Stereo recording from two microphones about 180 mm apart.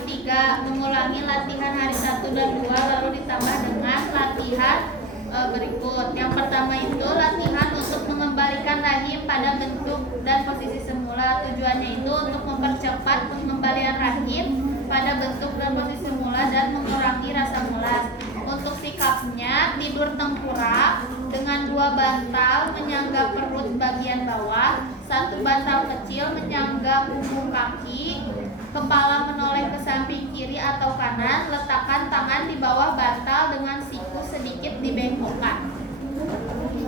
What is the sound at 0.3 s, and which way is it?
A woman's voice, 70° left (ahead or behind).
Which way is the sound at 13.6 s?
70° left (ahead or behind).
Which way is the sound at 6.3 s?
70° left (ahead or behind).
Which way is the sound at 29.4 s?
70° left (ahead or behind).